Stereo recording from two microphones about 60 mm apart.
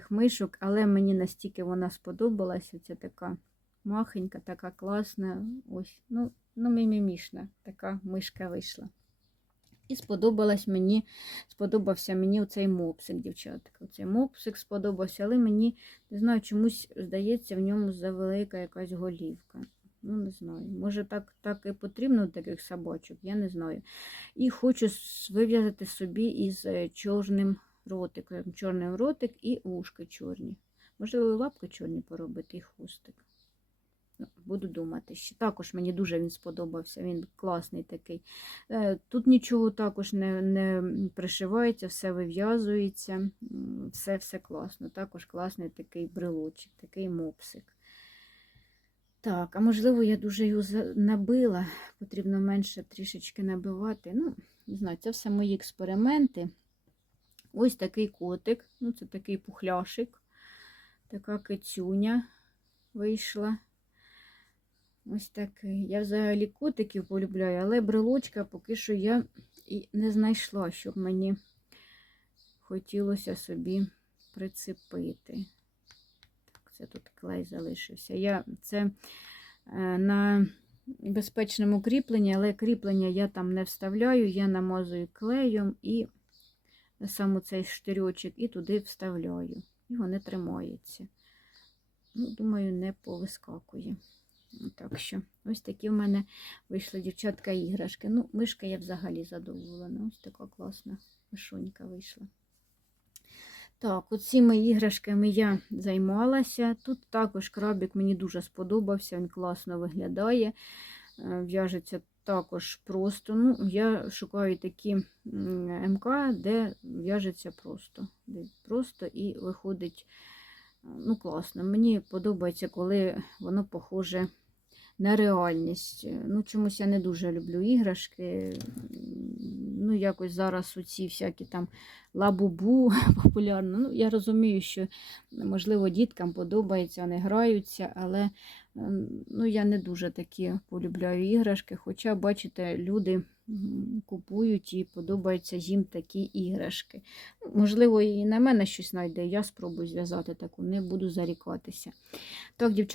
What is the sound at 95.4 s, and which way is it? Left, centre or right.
Speech, right.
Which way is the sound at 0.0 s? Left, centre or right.
Right.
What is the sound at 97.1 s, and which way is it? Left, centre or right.
Speech, right.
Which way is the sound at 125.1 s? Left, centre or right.
Right.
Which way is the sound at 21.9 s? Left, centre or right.
Right.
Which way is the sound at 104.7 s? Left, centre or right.
Right.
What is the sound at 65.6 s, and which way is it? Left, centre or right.
Speech, right.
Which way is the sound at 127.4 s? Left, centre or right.
Right.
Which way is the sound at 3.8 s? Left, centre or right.
Right.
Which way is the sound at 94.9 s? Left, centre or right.
Centre.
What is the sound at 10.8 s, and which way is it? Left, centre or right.
Speech, right.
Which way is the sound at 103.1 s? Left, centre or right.
Right.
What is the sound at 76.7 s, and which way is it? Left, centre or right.
Speech, right.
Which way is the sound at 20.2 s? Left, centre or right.
Right.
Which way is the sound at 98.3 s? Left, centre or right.
Right.